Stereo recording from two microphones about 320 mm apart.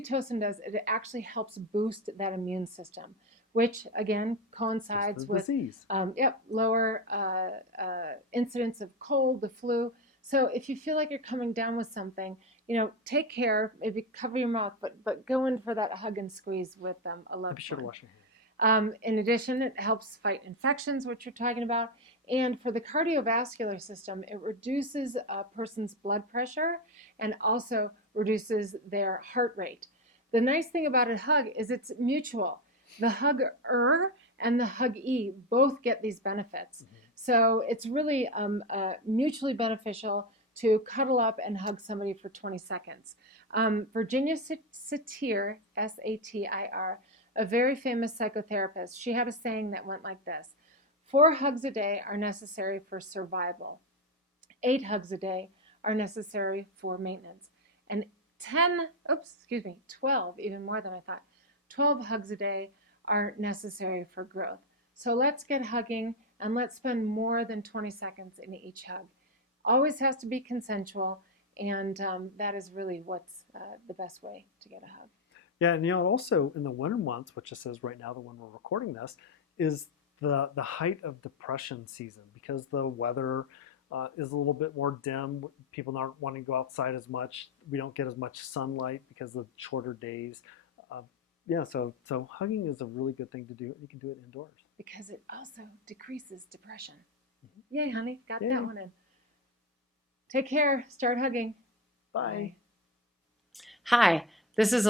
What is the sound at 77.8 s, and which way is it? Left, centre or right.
Speech, left.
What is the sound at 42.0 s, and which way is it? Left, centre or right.
A woman's voice, right.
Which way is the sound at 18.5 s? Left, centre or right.
Right.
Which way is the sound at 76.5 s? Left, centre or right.
Left.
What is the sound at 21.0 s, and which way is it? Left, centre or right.
A woman's voice, right.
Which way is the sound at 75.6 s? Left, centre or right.
Left.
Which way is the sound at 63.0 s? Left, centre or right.
Right.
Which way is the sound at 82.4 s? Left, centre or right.
Left.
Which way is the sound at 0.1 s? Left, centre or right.
Centre.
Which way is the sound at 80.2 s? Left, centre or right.
Left.